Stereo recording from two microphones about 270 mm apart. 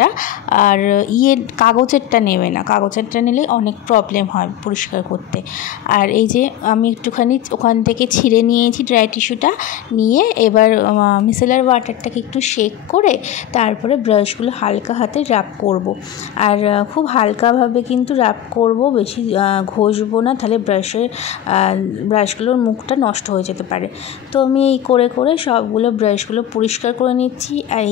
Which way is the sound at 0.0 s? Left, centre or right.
Left.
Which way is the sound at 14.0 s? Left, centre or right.
Left.